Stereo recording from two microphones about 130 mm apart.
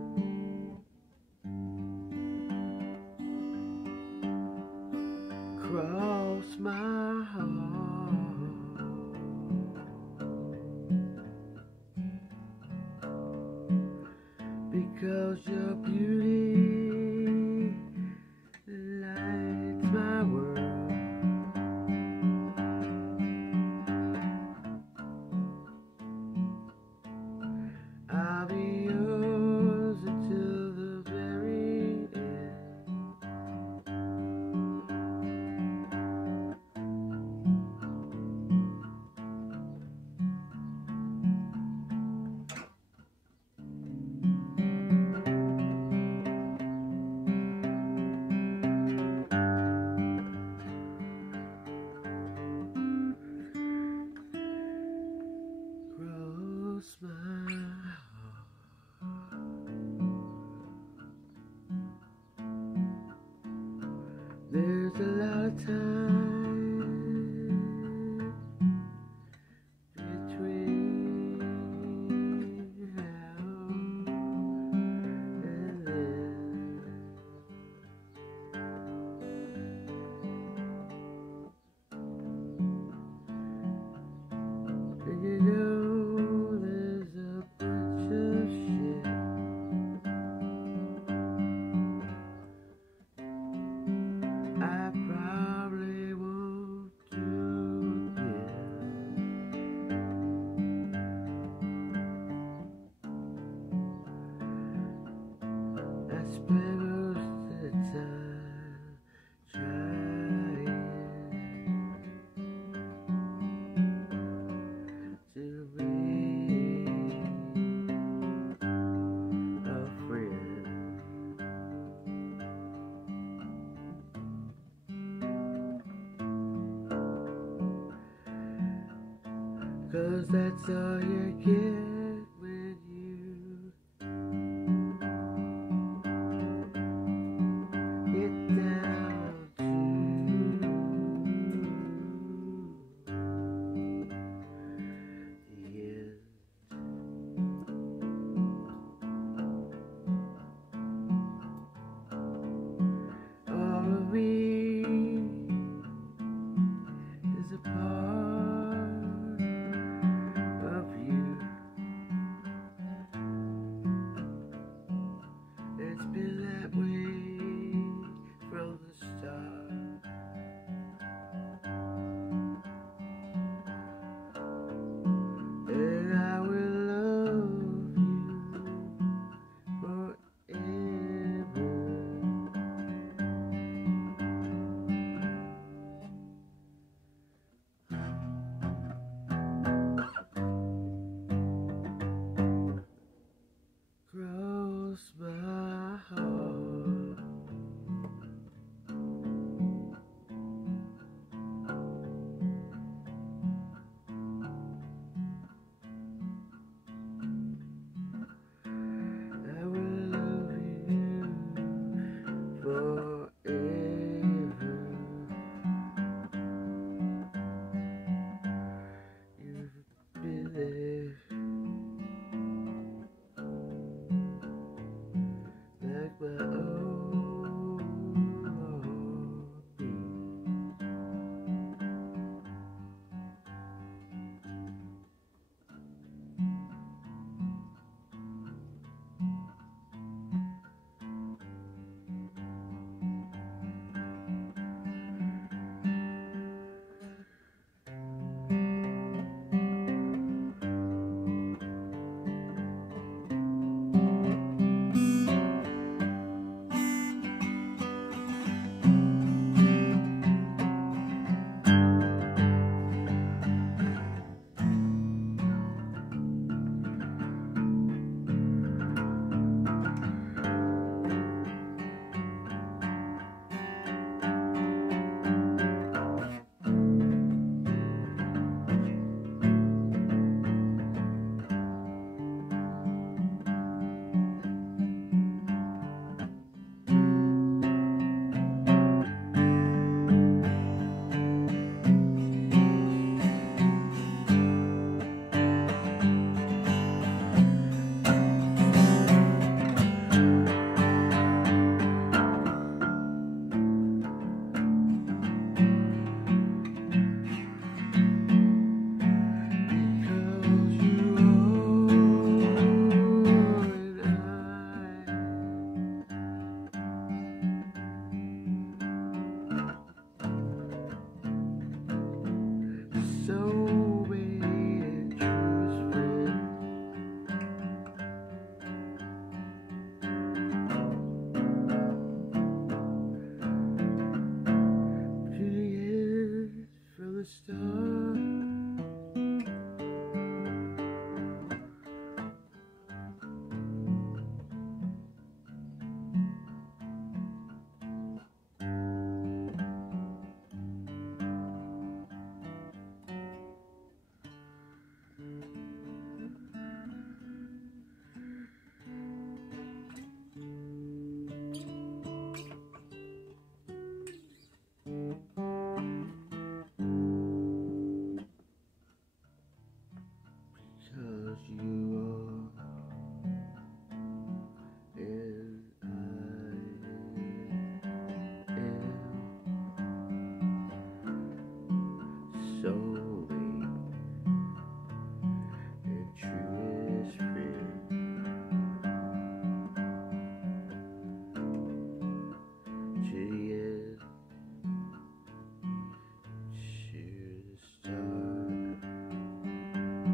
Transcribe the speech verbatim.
Cross my heart, because your beauty lights my world. I'll be yours until the very end. Cross my heart, there's a lot of time between now and then. And you know there's a bunch of shit I probably won't do again. I spent most of the time trying to be a friend. Cause that's all you get when you get down to the end. All of me is a part of you. It's been that way from the start. And I will love you forever. Cross my heart, I will love you forever. You'd be there, like my own heartbeat. Start. Solely and truest friend. To the end, to the start.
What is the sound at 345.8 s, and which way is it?
Music, 35° right (ahead or behind).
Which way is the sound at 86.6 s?
10° right (ahead or behind).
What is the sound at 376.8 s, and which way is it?
Music, 30° right (ahead or behind).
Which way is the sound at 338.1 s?
35° right (ahead or behind).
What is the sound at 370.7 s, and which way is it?
Music, 10° right (ahead or behind).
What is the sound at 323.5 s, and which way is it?
Music, 35° right (ahead or behind).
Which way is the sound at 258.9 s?
35° right (ahead or behind).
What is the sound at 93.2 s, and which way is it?
Music, 35° right (ahead or behind).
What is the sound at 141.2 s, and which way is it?
Music, 35° right (ahead or behind).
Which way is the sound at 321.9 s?
35° right (ahead or behind).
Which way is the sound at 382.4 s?
10° right (ahead or behind).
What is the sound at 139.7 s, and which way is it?
Music, 15° right (ahead or behind).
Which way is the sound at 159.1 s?
25° right (ahead or behind).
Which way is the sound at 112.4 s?
35° right (ahead or behind).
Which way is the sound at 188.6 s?
35° right (ahead or behind).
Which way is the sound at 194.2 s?
10° right (ahead or behind).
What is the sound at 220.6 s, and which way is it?
Music, 10° right (ahead or behind).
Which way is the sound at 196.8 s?
35° right (ahead or behind).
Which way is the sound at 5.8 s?
10° right (ahead or behind).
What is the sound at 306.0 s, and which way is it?
Music, 35° right (ahead or behind).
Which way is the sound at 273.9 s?
35° right (ahead or behind).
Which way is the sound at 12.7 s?
40° right (ahead or behind).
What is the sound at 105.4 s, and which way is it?
Music, 35° right (ahead or behind).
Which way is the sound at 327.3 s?
35° right (ahead or behind).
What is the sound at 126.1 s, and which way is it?
Music, 40° right (ahead or behind).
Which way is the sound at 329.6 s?
40° right (ahead or behind).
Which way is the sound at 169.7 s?
35° right (ahead or behind).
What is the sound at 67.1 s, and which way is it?
Music, 35° right (ahead or behind).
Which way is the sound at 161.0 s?
35° right (ahead or behind).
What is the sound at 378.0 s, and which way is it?
Guitar, 35° right (ahead or behind).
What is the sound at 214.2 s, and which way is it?
Music, 40° right (ahead or behind).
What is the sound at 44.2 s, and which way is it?
Music, 35° right (ahead or behind).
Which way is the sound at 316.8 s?
40° right (ahead or behind).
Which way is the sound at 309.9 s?
10° right (ahead or behind).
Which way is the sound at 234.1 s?
35° right (ahead or behind).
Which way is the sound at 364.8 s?
30° right (ahead or behind).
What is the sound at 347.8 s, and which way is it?
Guitar, 40° right (ahead or behind).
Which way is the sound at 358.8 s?
35° right (ahead or behind).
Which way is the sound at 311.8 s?
35° right (ahead or behind).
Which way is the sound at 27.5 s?
10° right (ahead or behind).